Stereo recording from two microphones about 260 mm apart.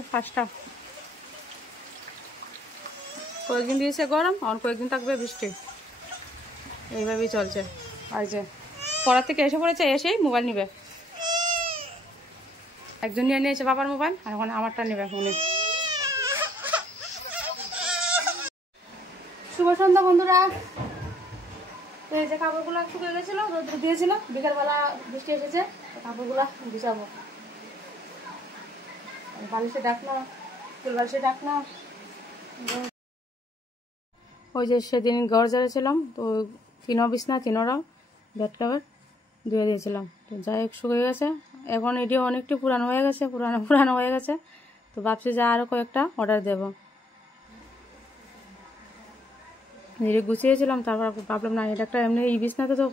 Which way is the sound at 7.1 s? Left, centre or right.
Centre.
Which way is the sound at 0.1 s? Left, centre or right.
Centre.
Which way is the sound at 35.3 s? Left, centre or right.
Centre.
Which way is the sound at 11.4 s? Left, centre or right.
Right.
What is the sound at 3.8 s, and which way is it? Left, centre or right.
A woman's voice, centre.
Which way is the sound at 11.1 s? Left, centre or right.
Centre.